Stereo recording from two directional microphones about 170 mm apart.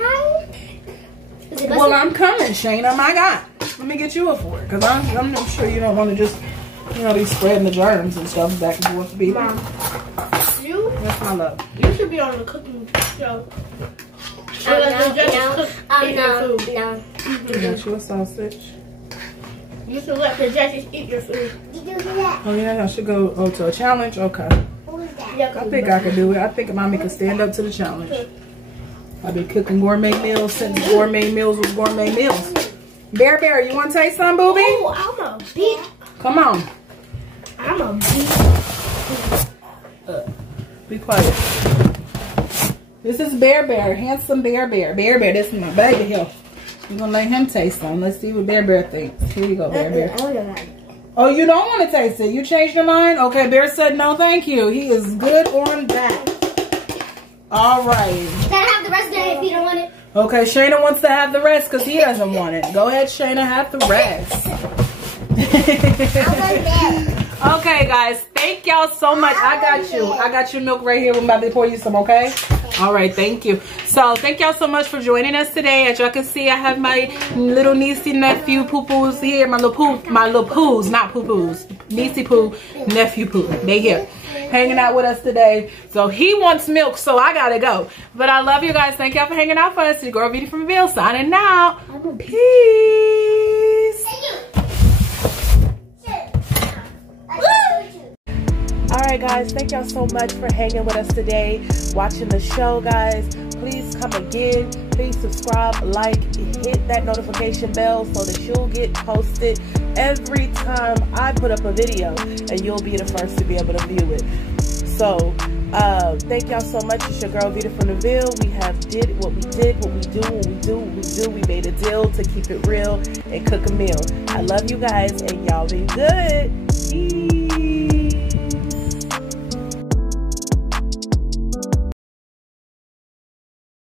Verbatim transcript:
Well, I'm coming, Shayna. My God. Let me get you a fork. Because I'm, I'm not sure you don't want to just, you know, be spreading the germs and stuff back and forth to people. Mom, you? That's my love. You should be on the cooking show. So um, no, no, cook, um, no, food. no. You got you a sausage. You should let the judges eat your food. You do that. Oh, yeah, I should go oh, to a challenge? Okay. Yeah, I think I could do it. I think Mommy could stand up to the challenge. I've been cooking gourmet meals since gourmet meals was gourmet meals. Bear Bear, you want to taste some, booby? Oh, I'm a beat. Come on. I'm a beat. Uh, be quiet. This is Bear Bear, handsome Bear Bear. Bear Bear, this is my baby here. We're going to let him taste some. Let's see what Bear Bear thinks. Here you go, Bear Bear. Oh, you don't want to taste it? You changed your mind? Okay, Bear said no, thank you. He is good on that. All right. Can I have the rest of it if you don't want it? Okay, Shayna wants to have the rest because he doesn't want it. Go ahead, Shayna, have the rest. Okay, guys. Thank y'all so much. I got you. I got your milk right here. I'm about to pour you some, okay? All right, thank you. So, thank y'all so much for joining us today. As y'all can see, I have my little niecey nephew poo-poos here. My little poo, my little poos, not poo-poos. Niecey poo, nephew poo. They here. Hanging out with us today. So he wants milk, so I gotta go. But I love you guys. Thank y'all for hanging out for us. Your girl Beauty from Reveal signing out. Peace. Alright guys, thank y'all so much for hanging with us today, watching the show, guys. Please come again. Please subscribe, like, hit that notification bell so that you'll get posted every time I put up a video, and you'll be the first to be able to view it. So, uh, thank y'all so much. It's your girl Beauty from Reveal. We have did what we did, what we do, what we do, what we do. We made a deal to keep it real and cook a meal. I love you guys, and y'all be good. Peace.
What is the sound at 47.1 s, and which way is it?
Speech, 30° left (ahead or behind).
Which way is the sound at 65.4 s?
25° left (ahead or behind).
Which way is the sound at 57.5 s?
40° left (ahead or behind).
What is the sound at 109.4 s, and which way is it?
Music, 20° left (ahead or behind).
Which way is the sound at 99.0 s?
20° left (ahead or behind).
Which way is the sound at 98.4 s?
Centre (ahead or behind).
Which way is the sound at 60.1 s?
15° left (ahead or behind).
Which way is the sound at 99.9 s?
Centre (ahead or behind).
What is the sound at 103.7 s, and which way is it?
Music, centre (ahead or behind).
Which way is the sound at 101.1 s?
20° left (ahead or behind).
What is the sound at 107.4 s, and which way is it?
Music, 20° left (ahead or behind).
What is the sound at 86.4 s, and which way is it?
A woman's voice, 5° right (ahead or behind).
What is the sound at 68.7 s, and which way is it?
A woman's voice, 5° right (ahead or behind).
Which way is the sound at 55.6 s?
50° left (ahead or behind).